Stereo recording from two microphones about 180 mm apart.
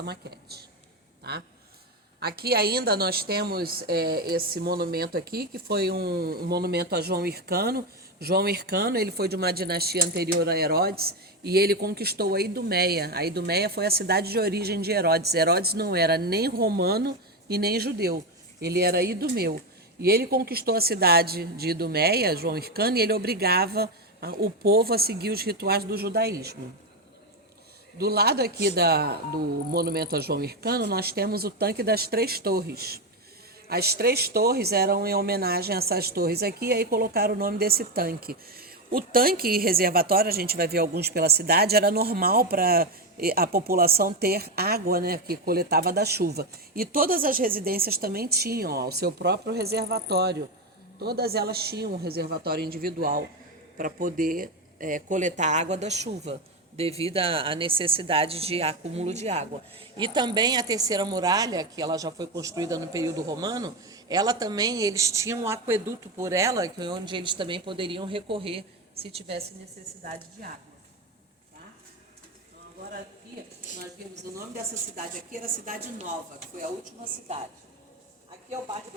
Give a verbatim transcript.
maquete, tá? Aqui ainda nós temos é, esse monumento aqui, que foi um, um monumento a João Hircano. João Hircano, ele foi de uma dinastia anterior a Herodes, e ele conquistou a Idumeia. A Idumeia foi a cidade de origem de Herodes. Herodes não era nem romano e nem judeu, ele era idumeu. E ele conquistou a cidade de Idumeia, João Hircano, e ele obrigava o povo a seguir os rituais do judaísmo. Do lado aqui da, do monumento a João Hircano, nós temos o tanque das Três Torres. As Três Torres eram em homenagem a essas torres aqui, e aí colocaram o nome desse tanque. O tanque e reservatório, a gente vai ver alguns pela cidade, era normal para a população ter água, né, que coletava da chuva. E todas as residências também tinham ó, o seu próprio reservatório. Todas elas tinham um reservatório individual para poder é, coletar água da chuva, devido à necessidade de acúmulo de água. E também a terceira muralha, que ela já foi construída no período romano, ela também, eles tinham um aqueduto por ela, onde eles também poderiam recorrer se tivesse necessidade de água. Tá? Então agora aqui, nós vimos o nome dessa cidade aqui, era Cidade Nova, que foi a última cidade. Aqui é o bairro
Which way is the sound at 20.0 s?
60° right (ahead or behind).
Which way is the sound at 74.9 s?
50° right (ahead or behind).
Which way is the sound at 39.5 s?
55° right (ahead or behind).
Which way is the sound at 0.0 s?
65° right (ahead or behind).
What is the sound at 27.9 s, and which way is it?
Speech, 60° right (ahead or behind).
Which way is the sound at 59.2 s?
35° right (ahead or behind).